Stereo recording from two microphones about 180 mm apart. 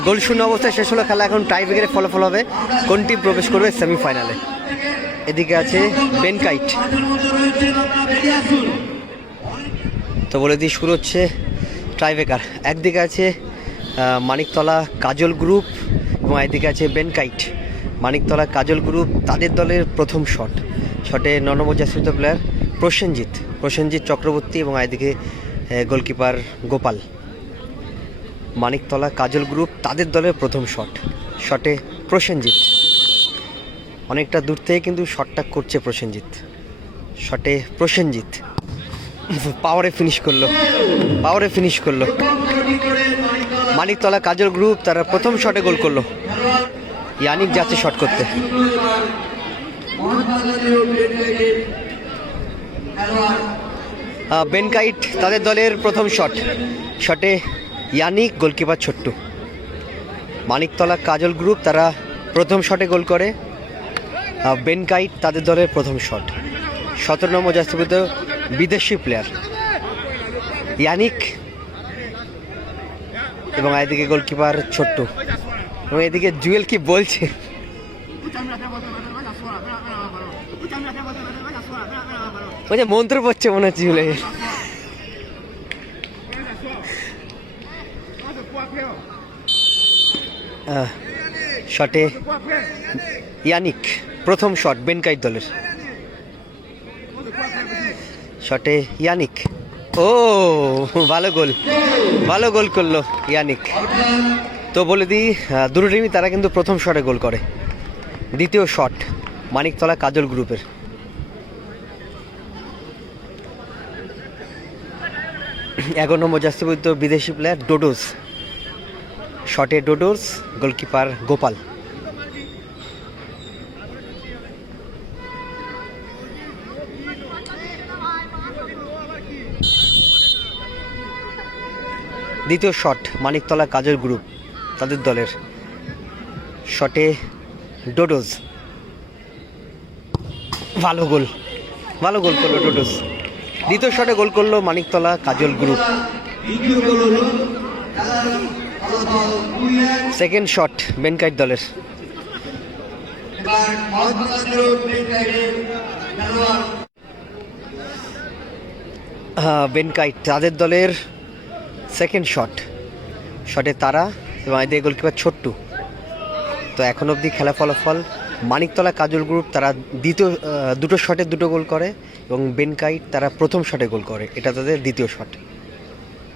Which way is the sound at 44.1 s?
5° left (ahead or behind).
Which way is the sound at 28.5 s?
5° left (ahead or behind).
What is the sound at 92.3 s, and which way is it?
A man's voice, 75° left (ahead or behind).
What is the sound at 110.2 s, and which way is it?
Speech, 5° left (ahead or behind).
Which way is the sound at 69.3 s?
70° left (ahead or behind).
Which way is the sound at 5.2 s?
5° left (ahead or behind).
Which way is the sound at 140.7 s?
5° left (ahead or behind).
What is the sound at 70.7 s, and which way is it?
A man's voice, 5° left (ahead or behind).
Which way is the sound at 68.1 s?
70° left (ahead or behind).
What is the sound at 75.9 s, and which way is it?
Speech, 10° left (ahead or behind).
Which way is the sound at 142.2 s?
20° right (ahead or behind).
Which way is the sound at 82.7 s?
5° left (ahead or behind).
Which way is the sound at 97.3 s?
85° left.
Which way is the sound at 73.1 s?
70° left (ahead or behind).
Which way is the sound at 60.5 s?
Centre (ahead or behind).